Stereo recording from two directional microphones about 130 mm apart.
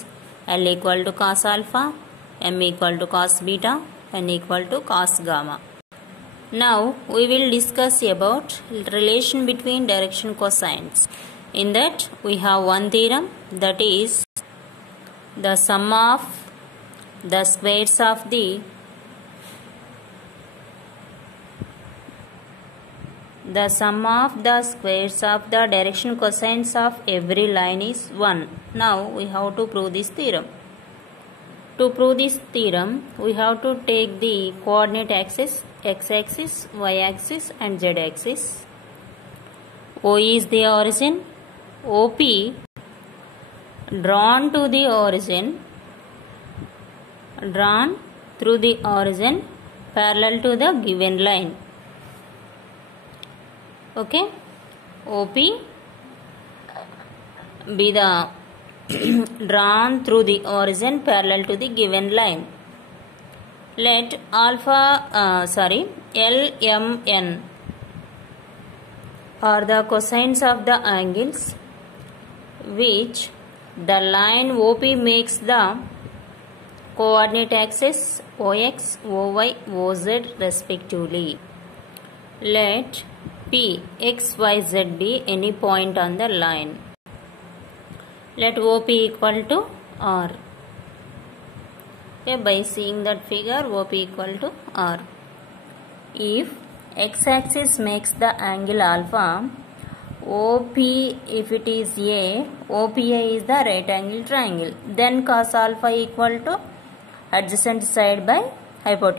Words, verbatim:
L equal to cos alpha, M equal to cos beta, N equal to cos gamma. Now we will discuss about relation between direction cosines. In that we have one theorem, that is the sum of the squares of the the sum of the squares of the direction cosines of every line is one. Now we have to prove this theorem. To prove this theorem, we have to take the coordinate axis, x-axis, y-axis and z-axis. O is the origin. O P drawn to the origin, drawn through the origin parallel to the given line. Okay, O P be the drawn through the origin parallel to the given line. Let alpha, uh, sorry, L, M, N are the cosines of the angles which the line O P makes the coordinate axis O X, O Y, O Z respectively. Let P, X, Y, Z be any point on the line. Let O P equal to R. Okay, by seeing that figure, O P equal to R. If x-axis makes the angle alpha, O P, if it is A, O P A is the right angle triangle. Then cos alpha equal to adjacent side by hypotenuse.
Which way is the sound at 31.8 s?
30° left (ahead or behind).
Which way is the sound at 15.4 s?
30° left (ahead or behind).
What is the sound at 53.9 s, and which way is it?
Speech, 35° left (ahead or behind).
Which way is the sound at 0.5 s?
30° left (ahead or behind).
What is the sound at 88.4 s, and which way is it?
A woman's voice, 35° left (ahead or behind).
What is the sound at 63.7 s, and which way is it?
Speech, 35° left (ahead or behind).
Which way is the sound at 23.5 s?
30° left (ahead or behind).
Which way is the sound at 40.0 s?
35° left (ahead or behind).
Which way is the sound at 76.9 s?
30° left (ahead or behind).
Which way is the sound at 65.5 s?
35° left (ahead or behind).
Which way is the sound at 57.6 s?
30° left (ahead or behind).